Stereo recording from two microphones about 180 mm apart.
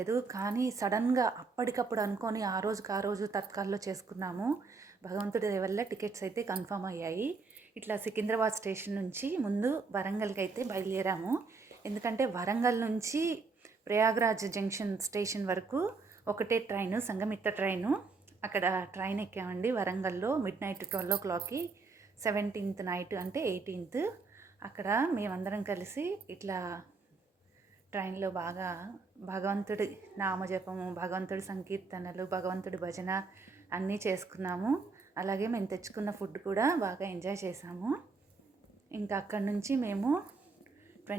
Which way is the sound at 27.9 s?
15° right (ahead or behind).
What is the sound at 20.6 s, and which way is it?
A woman's voice, 15° right (ahead or behind).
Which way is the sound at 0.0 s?
15° right (ahead or behind).